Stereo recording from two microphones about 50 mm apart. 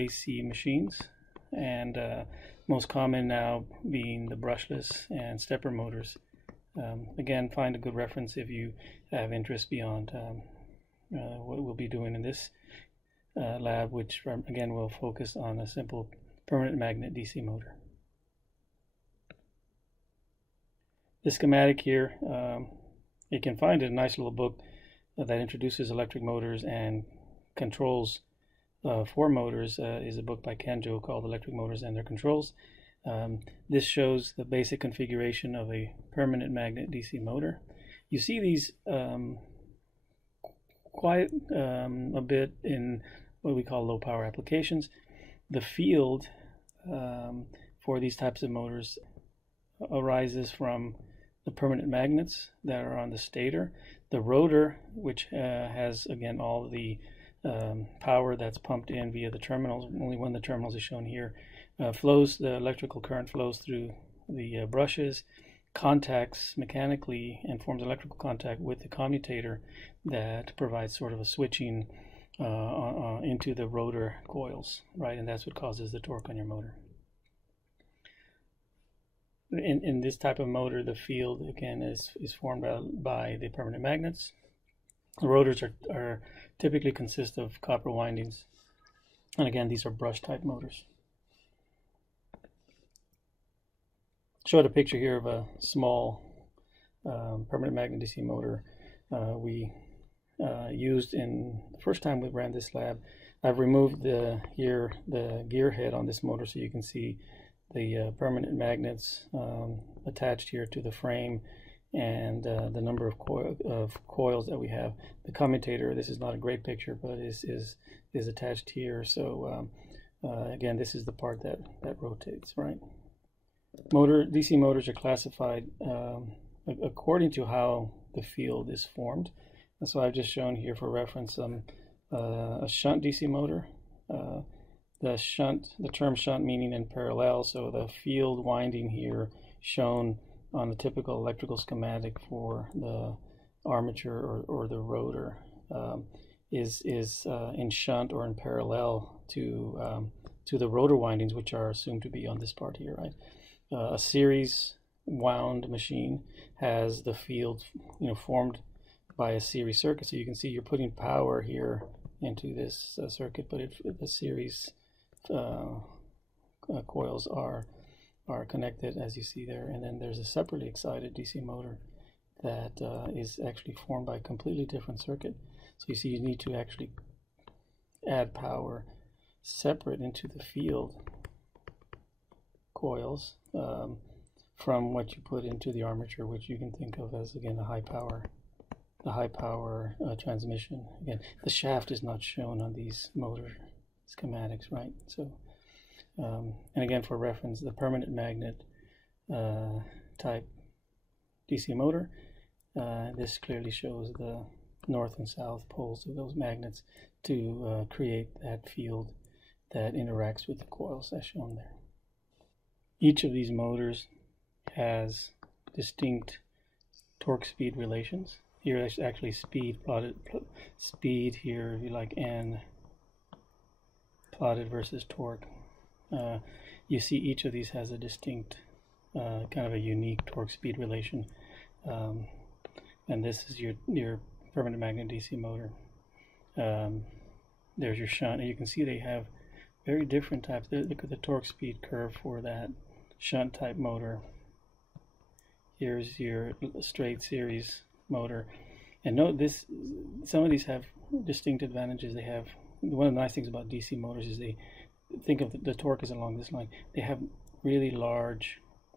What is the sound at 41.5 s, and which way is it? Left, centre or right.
Speech, right.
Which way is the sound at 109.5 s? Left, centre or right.
Right.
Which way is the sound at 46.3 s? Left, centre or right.
Centre.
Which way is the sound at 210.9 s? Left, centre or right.
Right.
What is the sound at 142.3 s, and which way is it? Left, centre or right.
Speech, centre.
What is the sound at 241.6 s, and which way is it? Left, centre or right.
Speech, centre.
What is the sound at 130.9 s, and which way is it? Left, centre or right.
Speech, right.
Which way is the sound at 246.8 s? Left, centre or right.
Right.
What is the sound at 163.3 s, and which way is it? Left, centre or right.
Speech, right.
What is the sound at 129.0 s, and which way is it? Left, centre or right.
Speech, centre.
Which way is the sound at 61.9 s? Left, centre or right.
Right.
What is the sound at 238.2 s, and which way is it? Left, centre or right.
Speech, right.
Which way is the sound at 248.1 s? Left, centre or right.
Centre.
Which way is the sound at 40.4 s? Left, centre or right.
Right.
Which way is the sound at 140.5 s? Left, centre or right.
Right.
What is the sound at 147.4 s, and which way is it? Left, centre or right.
Speech, right.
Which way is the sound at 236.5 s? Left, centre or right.
Right.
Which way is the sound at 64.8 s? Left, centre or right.
Right.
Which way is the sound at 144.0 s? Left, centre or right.
Centre.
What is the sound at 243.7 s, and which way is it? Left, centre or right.
Speech, centre.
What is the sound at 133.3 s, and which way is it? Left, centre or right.
Speech, right.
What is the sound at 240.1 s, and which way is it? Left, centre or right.
Speech, right.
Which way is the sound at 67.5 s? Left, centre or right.
Right.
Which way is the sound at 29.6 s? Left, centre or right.
Right.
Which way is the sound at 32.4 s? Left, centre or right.
Right.